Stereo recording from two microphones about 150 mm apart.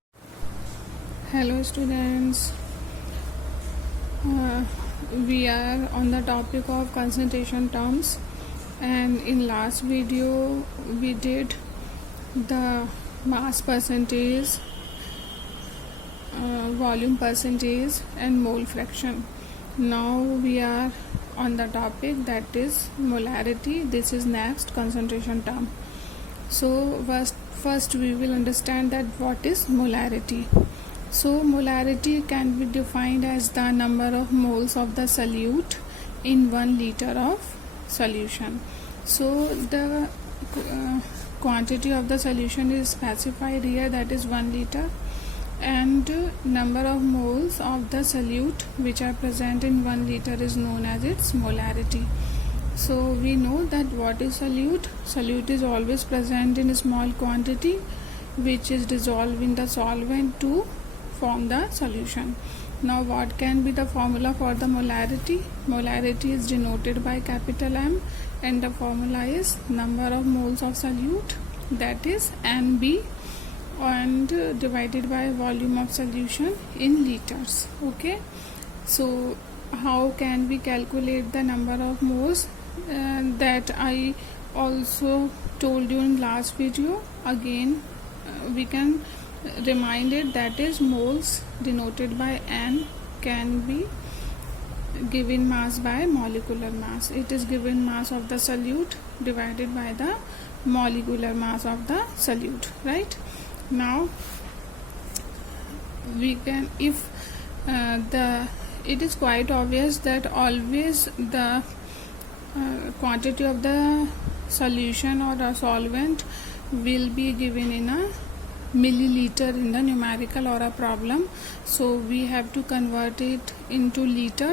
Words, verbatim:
Hello students, uh, we are on the topic of concentration terms, and in last video we did the mass percentage, uh, volume percentage and mole fraction. Now we are on the topic that is molarity. This is next concentration term. So first, first we will understand that what is molarity. So molarity can be defined as the number of moles of the solute in one liter of solution. So the uh, quantity of the solution is specified here, that is one liter, and number of moles of the solute which are present in one liter is known as its molarity. So we know that what is solute. Solute is always present in a small quantity which is dissolved in the solvent to form the solution. Now what can be the formula for the molarity? Molarity is denoted by capital M, and the formula is number of moles of solute, that is N B, and divided by volume of solution in liters. Okay, so how can we calculate the number of moles? Uh, that I also told you in last video. Again uh, we can remind it, that is moles denoted by N can be given mass by molecular mass. It is given mass of the solute divided by the molecular mass of the solute, right? Now we can, if uh, the it is quite obvious that always the uh, quantity of the solution or a solvent will be given in a milliliter in the numerical or a problem, so we have to convert it into liter.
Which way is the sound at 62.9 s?
60° left (ahead or behind).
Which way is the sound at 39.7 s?
60° left (ahead or behind).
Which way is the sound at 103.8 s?
65° left (ahead or behind).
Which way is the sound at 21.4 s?
60° left (ahead or behind).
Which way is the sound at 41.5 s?
55° left (ahead or behind).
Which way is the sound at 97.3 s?
65° left (ahead or behind).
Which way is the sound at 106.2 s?
60° left (ahead or behind).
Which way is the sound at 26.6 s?
60° left (ahead or behind).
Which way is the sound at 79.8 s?
65° left (ahead or behind).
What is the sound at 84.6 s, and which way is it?
Speech, 65° left (ahead or behind).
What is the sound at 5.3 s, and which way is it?
A woman's voice, 65° left (ahead or behind).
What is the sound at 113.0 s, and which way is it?
A woman's voice, 60° left (ahead or behind).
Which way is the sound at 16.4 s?
60° left (ahead or behind).